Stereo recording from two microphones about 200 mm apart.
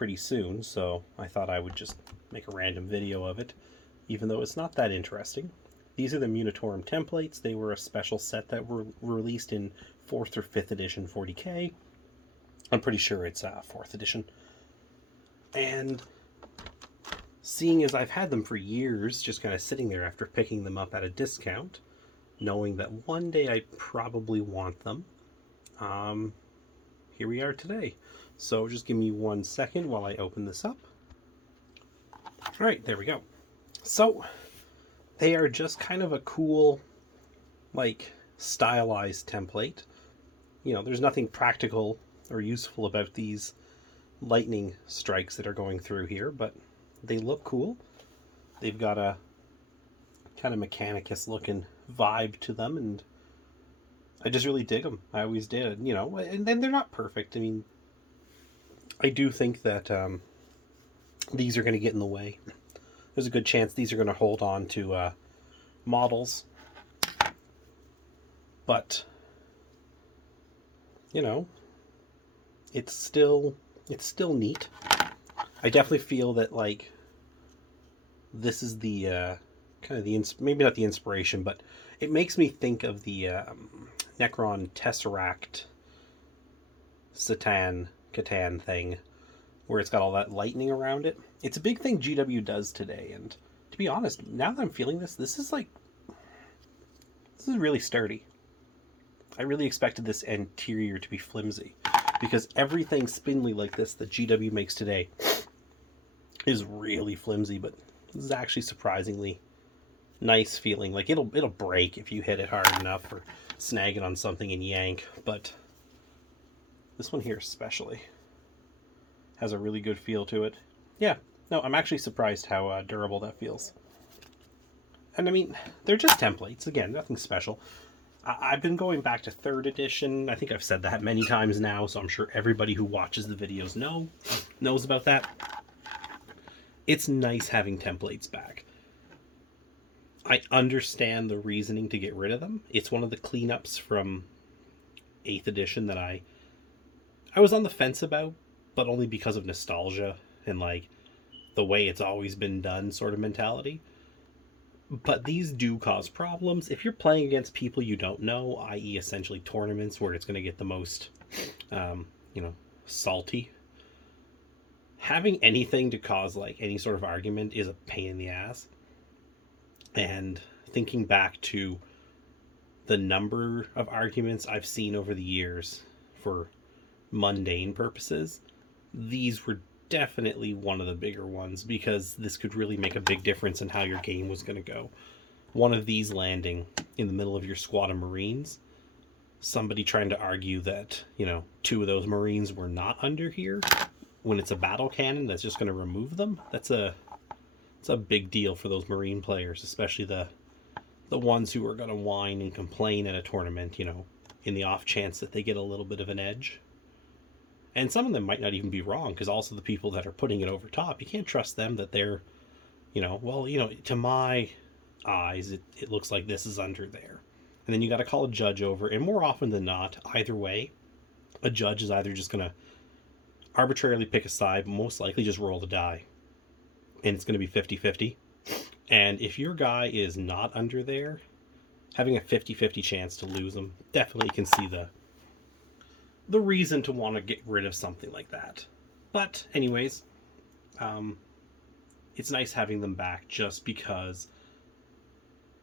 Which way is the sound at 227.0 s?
45° left (ahead or behind).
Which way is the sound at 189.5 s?
50° left (ahead or behind).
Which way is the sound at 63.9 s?
20° left (ahead or behind).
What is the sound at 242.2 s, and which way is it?
Speech, 40° left (ahead or behind).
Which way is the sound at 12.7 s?
20° left (ahead or behind).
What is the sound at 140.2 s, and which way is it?
Speech, 50° left (ahead or behind).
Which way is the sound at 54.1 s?
20° left (ahead or behind).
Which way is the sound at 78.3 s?
15° left (ahead or behind).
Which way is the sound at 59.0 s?
20° left (ahead or behind).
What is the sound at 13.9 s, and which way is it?
Speech, 20° right (ahead or behind).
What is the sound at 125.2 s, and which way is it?
Speech, 15° left (ahead or behind).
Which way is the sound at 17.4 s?
20° left (ahead or behind).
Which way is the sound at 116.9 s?
15° left (ahead or behind).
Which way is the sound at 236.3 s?
40° left (ahead or behind).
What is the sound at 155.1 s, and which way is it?
Speech, 50° left (ahead or behind).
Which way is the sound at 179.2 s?
50° left (ahead or behind).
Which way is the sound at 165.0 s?
55° left (ahead or behind).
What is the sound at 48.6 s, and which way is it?
Speech, 15° left (ahead or behind).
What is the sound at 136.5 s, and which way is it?
Speech, 45° left (ahead or behind).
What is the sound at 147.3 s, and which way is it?
Speech, 55° left (ahead or behind).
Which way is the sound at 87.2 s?
20° left (ahead or behind).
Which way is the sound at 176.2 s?
45° left (ahead or behind).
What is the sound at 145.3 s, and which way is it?
Speech, 50° left (ahead or behind).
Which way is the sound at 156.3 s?
55° left (ahead or behind).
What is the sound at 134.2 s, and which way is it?
Speech, 45° left (ahead or behind).